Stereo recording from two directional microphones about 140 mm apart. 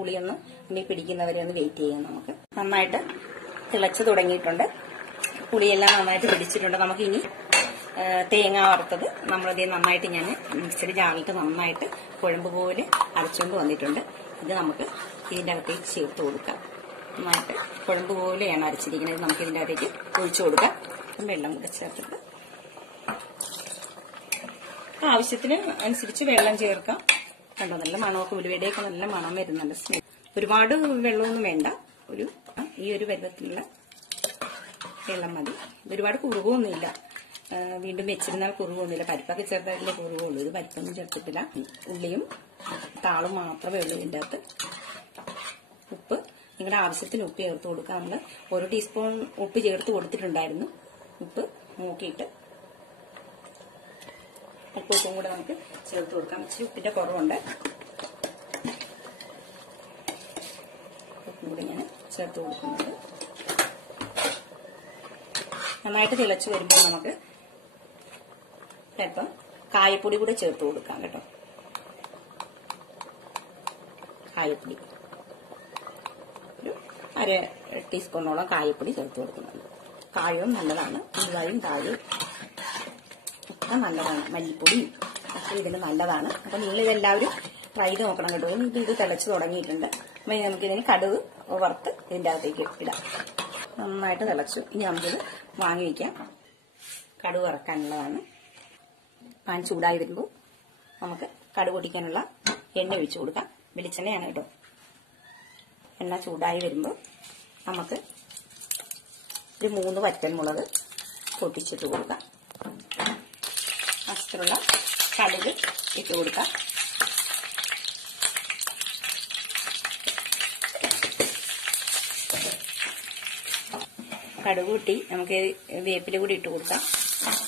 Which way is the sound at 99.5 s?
25° right (ahead or behind).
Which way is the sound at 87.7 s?
35° right (ahead or behind).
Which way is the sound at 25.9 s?
60° right (ahead or behind).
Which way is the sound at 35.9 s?
60° right (ahead or behind).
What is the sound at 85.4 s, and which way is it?
Speech, 25° right (ahead or behind).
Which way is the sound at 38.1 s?
50° right (ahead or behind).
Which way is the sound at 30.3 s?
55° right (ahead or behind).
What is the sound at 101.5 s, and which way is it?
Speech, 30° right (ahead or behind).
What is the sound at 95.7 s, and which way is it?
Speech, 45° right (ahead or behind).